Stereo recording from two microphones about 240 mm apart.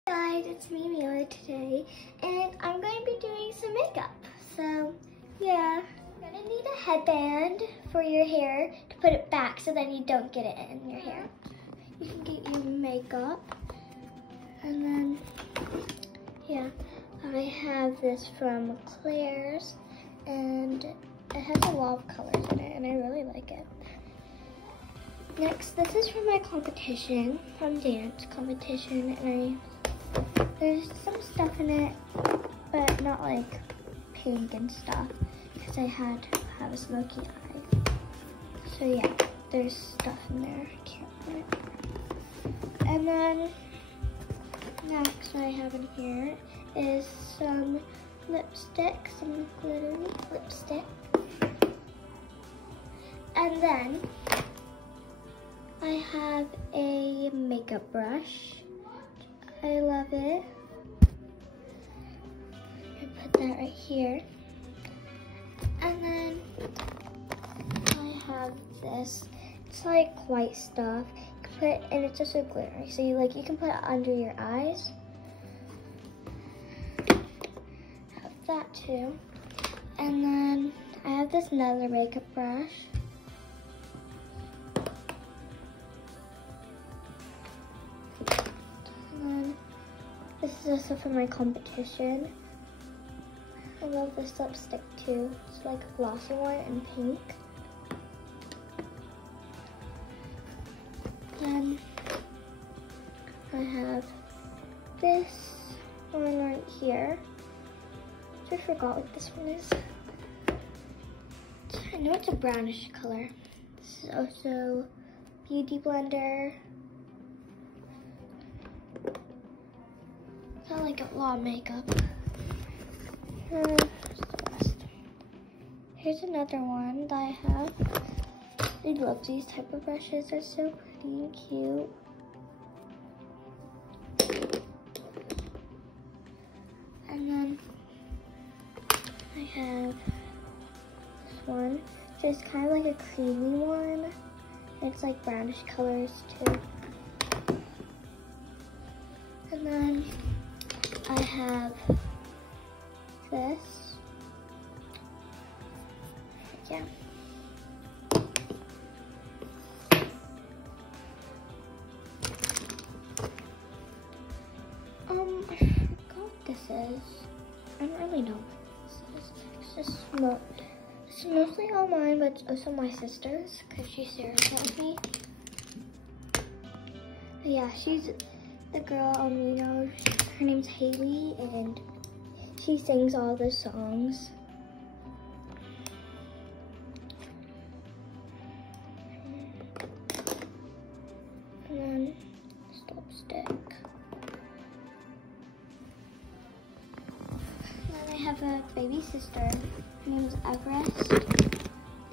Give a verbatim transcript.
Hi guys, it's me, Mila, today, and I'm going to be doing some makeup. So, yeah, you're gonna need a headband for your hair to put it back so that you don't get it in your hair. You can get your makeup, and then, yeah, I have this from Claire's, and it has a lot of colors in it, and I really like it. Next, this is from my competition, from dance competition, and I, there's some stuff in it, but not like pink and stuff, because I had to have a smoky eye. So yeah, there's stuff in there, I can't remember. And then, next what I have in here is some lipstick, some glittery lipstick. And then, I have a makeup brush. I love it. I put that right here. And then I have this. It's like white stuff. You can put, and it's just so glittery. So you like you can put it under your eyes. I have that too. And then I have this another makeup brush. This is also for my competition. I love this lipstick too. It's like a glossy one and pink. Then I have this one right here. I forgot what this one is. I know it's a brownish color. This is also Beauty Blender. I like a lot of makeup. Uh, Here's another one that I have. I love these type of brushes. They're so pretty and cute. And then I have this one. It's kind of like a creamy one. It's like brownish colors too. And then I have this. Yeah. Um, I forgot what this is. I don't really know what this is. It's just mo it's mostly all mine, but it's also my sister's because she shares it with me. But yeah, she's the girl um, you know, her name's Haley, and she sings all the songs. And then this lipstick. And then I have a baby sister. Her name's Everest.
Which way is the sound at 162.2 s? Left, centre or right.
Centre.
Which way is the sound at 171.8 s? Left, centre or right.
Centre.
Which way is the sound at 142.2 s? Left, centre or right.
Centre.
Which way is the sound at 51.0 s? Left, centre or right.
Centre.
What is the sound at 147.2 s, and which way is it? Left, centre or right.
Computer keyboard, centre.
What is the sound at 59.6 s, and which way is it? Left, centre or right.
Child singing, centre.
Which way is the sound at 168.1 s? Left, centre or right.
Centre.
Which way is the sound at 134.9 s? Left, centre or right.
Centre.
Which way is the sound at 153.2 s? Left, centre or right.
Centre.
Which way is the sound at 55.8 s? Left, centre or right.
Centre.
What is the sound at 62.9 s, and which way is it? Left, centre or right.
Music, centre.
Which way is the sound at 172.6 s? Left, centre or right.
Centre.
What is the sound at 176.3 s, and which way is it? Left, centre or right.
Music, centre.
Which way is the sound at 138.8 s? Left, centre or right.
Centre.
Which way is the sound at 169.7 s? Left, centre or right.
Centre.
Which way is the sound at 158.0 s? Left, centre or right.
Centre.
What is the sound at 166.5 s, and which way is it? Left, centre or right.
Music, centre.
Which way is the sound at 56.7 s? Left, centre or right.
Centre.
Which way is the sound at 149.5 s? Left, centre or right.
Centre.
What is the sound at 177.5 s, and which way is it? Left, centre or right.
A child's voice, centre.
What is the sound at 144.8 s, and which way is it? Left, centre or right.
Speech, centre.